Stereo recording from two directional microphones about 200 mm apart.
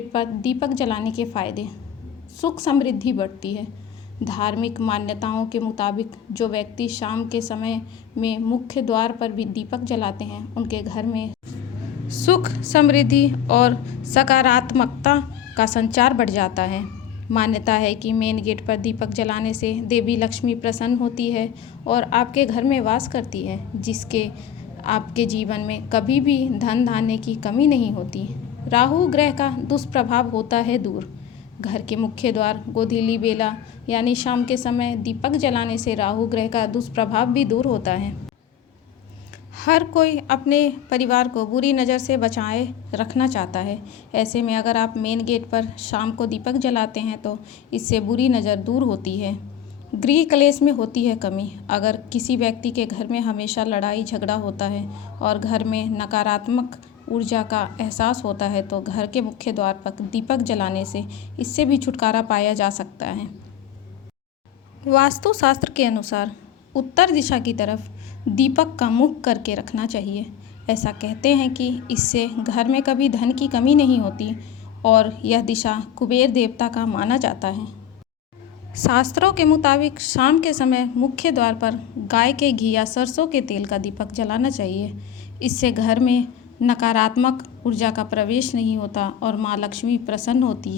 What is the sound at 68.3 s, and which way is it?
A woman's voice, 35° left (ahead or behind).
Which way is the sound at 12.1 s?
35° left (ahead or behind).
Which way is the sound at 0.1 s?
25° left (ahead or behind).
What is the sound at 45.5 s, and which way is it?
A woman's voice, 35° left (ahead or behind).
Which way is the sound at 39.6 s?
45° left (ahead or behind).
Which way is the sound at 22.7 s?
30° left (ahead or behind).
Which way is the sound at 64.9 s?
50° left (ahead or behind).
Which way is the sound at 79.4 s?
45° left (ahead or behind).